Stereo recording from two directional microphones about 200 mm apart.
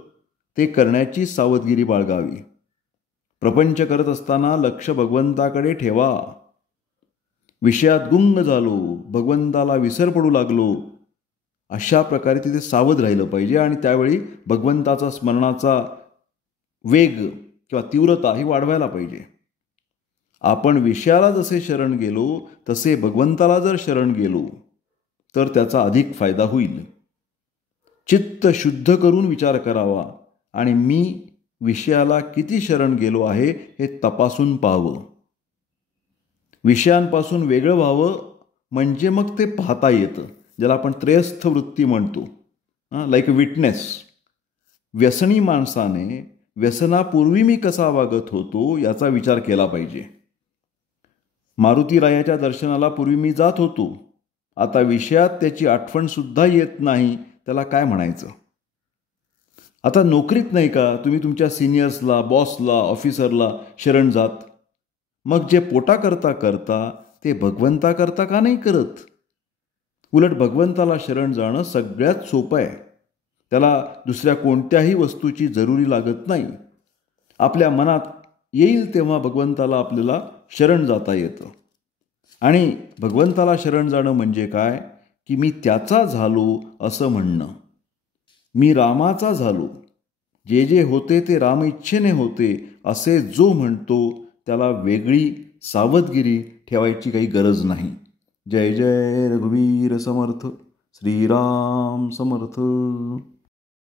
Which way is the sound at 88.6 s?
35° left (ahead or behind).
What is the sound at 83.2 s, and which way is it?
Speech, 40° left (ahead or behind).